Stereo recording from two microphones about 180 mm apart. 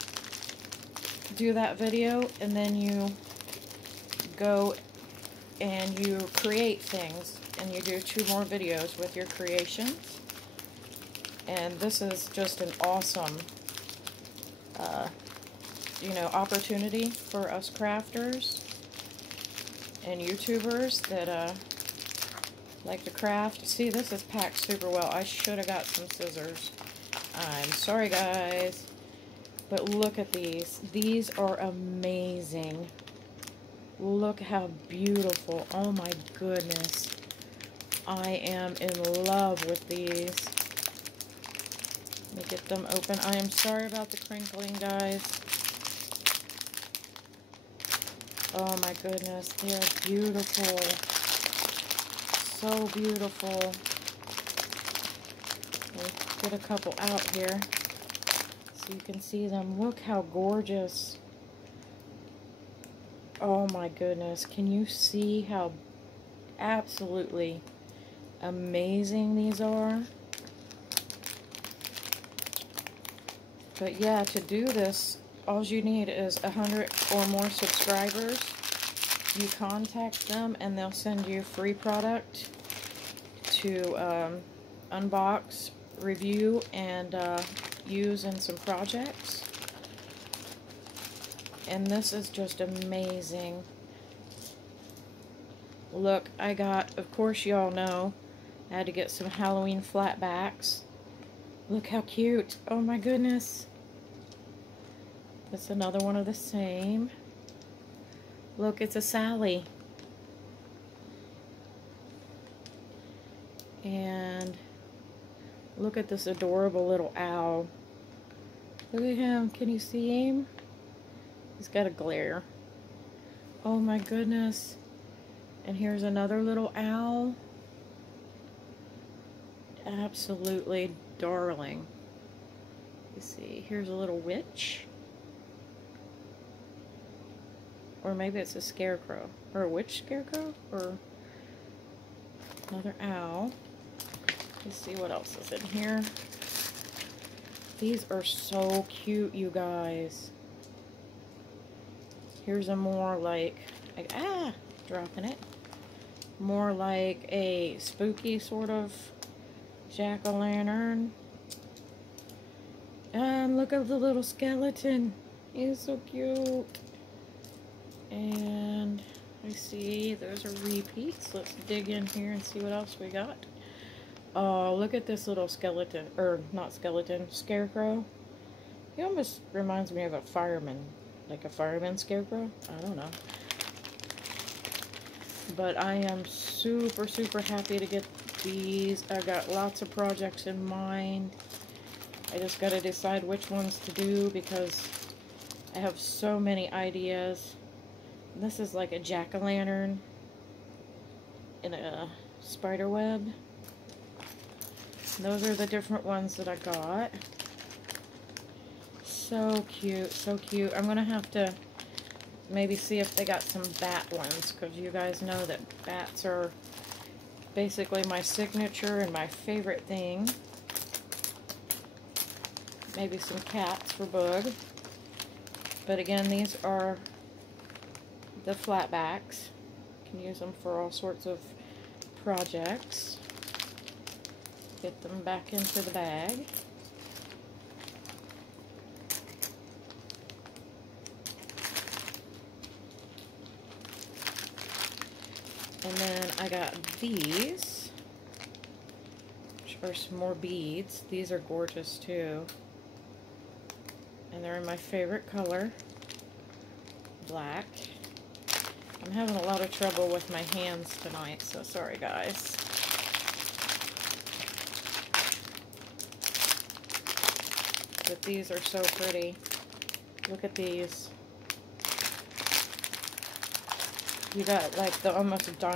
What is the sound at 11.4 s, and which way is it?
Speech, centre (ahead or behind).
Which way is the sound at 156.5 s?
Centre (ahead or behind).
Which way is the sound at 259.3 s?
5° right (ahead or behind).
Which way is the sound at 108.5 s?
Centre (ahead or behind).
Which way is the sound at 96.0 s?
Centre (ahead or behind).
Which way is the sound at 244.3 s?
15° right (ahead or behind).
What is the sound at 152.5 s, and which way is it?
Speech, centre (ahead or behind).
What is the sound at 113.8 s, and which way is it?
Speech, centre (ahead or behind).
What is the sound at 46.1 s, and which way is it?
Crumpling, centre (ahead or behind).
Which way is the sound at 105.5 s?
Centre (ahead or behind).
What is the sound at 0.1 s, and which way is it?
Crumpling, centre (ahead or behind).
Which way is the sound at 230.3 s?
Centre (ahead or behind).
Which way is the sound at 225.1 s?
5° right (ahead or behind).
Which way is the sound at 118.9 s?
Centre (ahead or behind).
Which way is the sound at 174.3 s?
Centre (ahead or behind).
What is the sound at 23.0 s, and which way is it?
Speech, centre (ahead or behind).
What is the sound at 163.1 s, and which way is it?
Speech, centre (ahead or behind).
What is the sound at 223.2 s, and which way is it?
Speech, 20° right (ahead or behind).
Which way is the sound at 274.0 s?
Centre (ahead or behind).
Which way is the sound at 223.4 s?
Centre (ahead or behind).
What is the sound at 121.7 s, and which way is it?
Speech, 5° left (ahead or behind).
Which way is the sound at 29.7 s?
Centre (ahead or behind).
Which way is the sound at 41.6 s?
Centre (ahead or behind).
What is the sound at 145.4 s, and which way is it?
Crumpling, 5° right (ahead or behind).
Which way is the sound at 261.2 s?
Centre (ahead or behind).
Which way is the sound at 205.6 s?
Centre (ahead or behind).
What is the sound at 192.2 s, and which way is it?
Speech, 5° right (ahead or behind).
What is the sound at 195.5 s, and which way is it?
Keys jangling, centre (ahead or behind).